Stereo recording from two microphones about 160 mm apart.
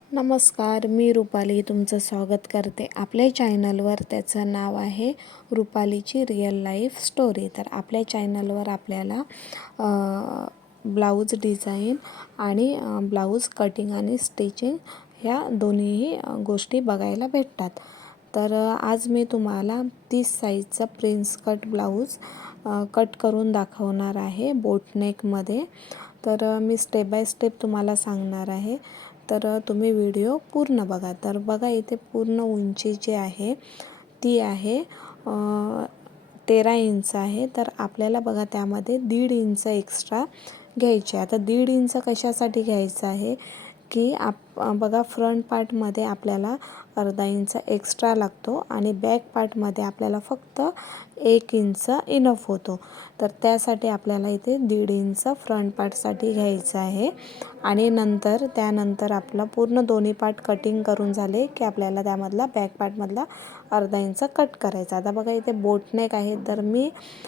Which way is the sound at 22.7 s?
25° left (ahead or behind).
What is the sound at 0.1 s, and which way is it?
A woman's voice, 30° left (ahead or behind).